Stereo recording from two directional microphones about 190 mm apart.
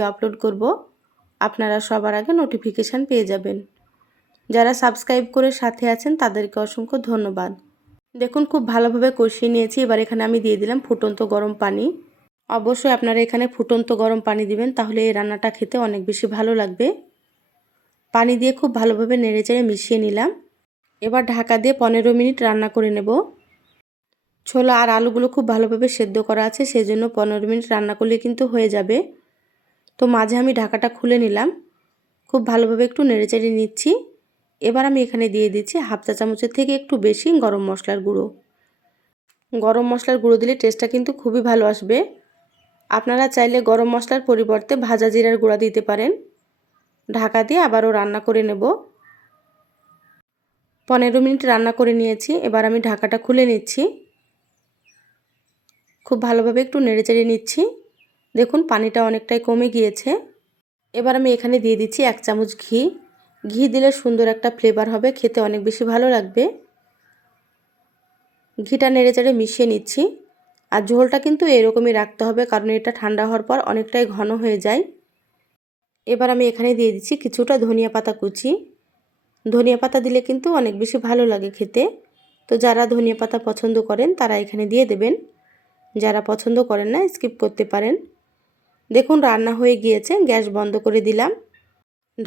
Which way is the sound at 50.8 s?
15° right (ahead or behind).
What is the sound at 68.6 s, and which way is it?
A woman's voice, 15° right (ahead or behind).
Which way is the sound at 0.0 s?
15° right (ahead or behind).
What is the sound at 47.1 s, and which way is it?
A woman's voice, 20° right (ahead or behind).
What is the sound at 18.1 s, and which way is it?
Speech, 15° right (ahead or behind).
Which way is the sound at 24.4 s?
15° right (ahead or behind).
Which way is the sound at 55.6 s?
15° right (ahead or behind).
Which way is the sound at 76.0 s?
15° right (ahead or behind).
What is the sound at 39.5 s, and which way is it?
A woman's voice, 15° right (ahead or behind).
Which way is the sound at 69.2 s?
15° right (ahead or behind).